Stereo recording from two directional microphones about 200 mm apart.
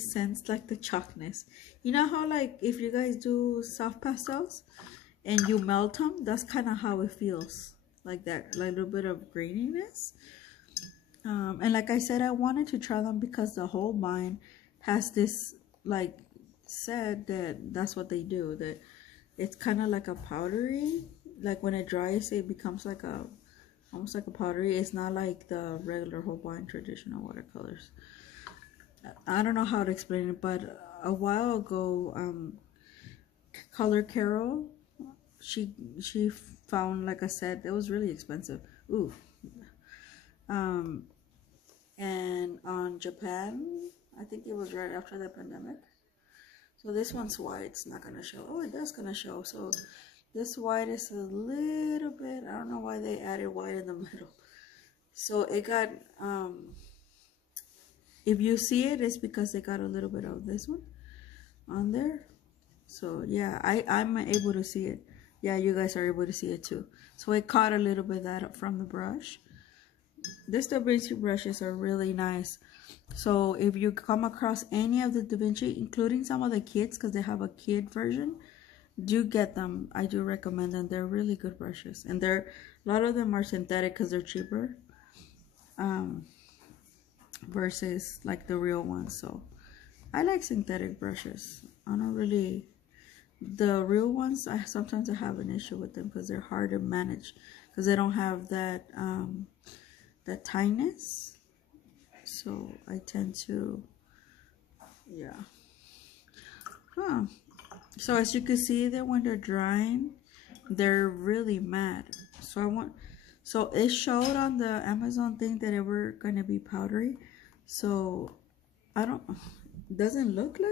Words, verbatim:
sense, like the chalkiness. You know how like if you guys do soft pastels and you melt them, that's kind of how it feels, like that, like a little bit of graininess. Um, and like I said, I wanted to try them because the Holbein has this, like said that that's what they do, that it's kind of like a powdery, like when it dries it becomes like a almost like a powdery. It's not like the regular Holbein traditional watercolors. I don't know how to explain it, but a while ago um Color Carol, she she found like a set that was really expensive. Ooh. Um and on Japan, I think it was right after the pandemic. So this one's white, it's not gonna show. Oh, it does gonna show. So this white is a little bit, I don't know why they added white in the middle. So it got, um, if you see it, it's because they got a little bit of this one on there. So yeah, I, I'm able to see it. Yeah, you guys are able to see it too. So it caught a little bit of that from the brush. This Da Vinci brushes are really nice. So if you come across any of the Da Vinci, including some of the kids, because they have a kid version, do get them. I do recommend them. They're really good brushes, and they're a lot of them are synthetic because they're cheaper um versus like the real ones. So I like synthetic brushes. I don't really, the real ones, I sometimes I have an issue with them because they're hard to manage because they don't have that um that tightness. So I tend to, yeah. Huh. So as you can see, that when they're drying, they're really matte. So I want, so it showed on the Amazon thing that they were gonna be powdery. So I don't, doesn't look like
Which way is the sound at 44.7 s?
20° left (ahead or behind).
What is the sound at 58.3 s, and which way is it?
Speech, 30° left (ahead or behind).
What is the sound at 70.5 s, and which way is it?
Speech, 25° left (ahead or behind).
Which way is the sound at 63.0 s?
25° left (ahead or behind).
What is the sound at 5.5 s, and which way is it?
Speech, 30° left (ahead or behind).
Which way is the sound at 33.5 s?
25° left (ahead or behind).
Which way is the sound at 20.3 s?
30° left (ahead or behind).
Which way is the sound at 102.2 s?
25° left (ahead or behind).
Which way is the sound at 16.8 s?
20° left (ahead or behind).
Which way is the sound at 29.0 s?
25° left (ahead or behind).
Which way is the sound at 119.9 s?
35° left (ahead or behind).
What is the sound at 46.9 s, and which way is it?
Speech, 30° left (ahead or behind).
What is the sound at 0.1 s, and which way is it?
A woman's voice, 30° left (ahead or behind).